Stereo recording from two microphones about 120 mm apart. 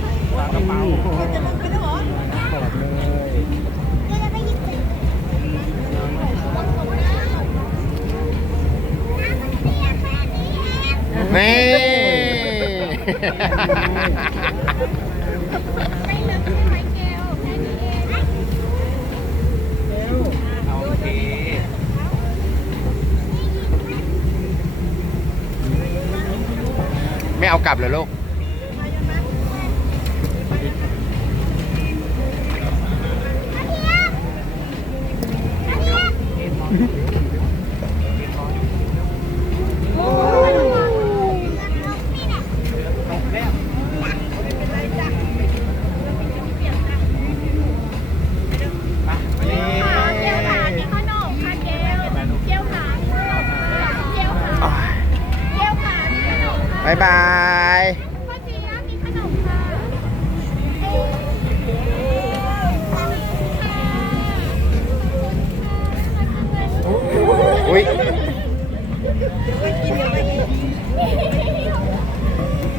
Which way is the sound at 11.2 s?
Centre (ahead or behind).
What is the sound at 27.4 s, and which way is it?
Speech, 5° right (ahead or behind).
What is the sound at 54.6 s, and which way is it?
Cat, 20° right (ahead or behind).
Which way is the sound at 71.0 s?
50° right (ahead or behind).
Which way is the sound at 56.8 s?
25° right (ahead or behind).